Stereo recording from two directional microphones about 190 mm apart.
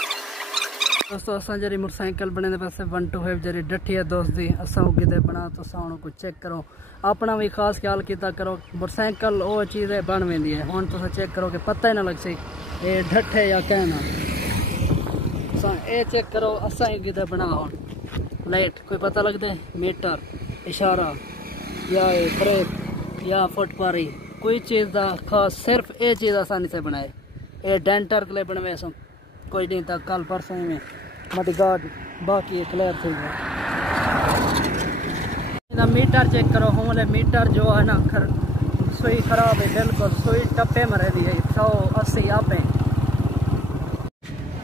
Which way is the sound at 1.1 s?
10° left (ahead or behind).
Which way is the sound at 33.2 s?
5° right (ahead or behind).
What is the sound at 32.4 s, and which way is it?
Speech, 35° right (ahead or behind).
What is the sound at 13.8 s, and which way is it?
Vehicle, 60° right (ahead or behind).